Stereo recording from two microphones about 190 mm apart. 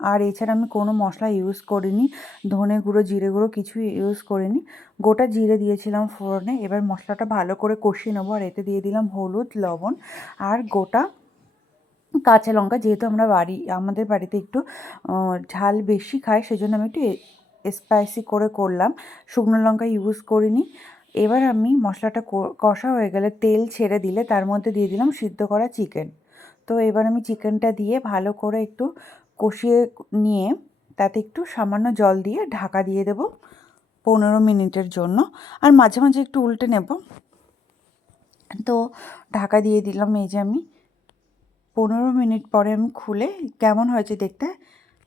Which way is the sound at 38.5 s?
10° left (ahead or behind).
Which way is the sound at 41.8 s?
10° left (ahead or behind).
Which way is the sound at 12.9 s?
Centre (ahead or behind).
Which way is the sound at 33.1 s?
15° left (ahead or behind).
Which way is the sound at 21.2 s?
Centre (ahead or behind).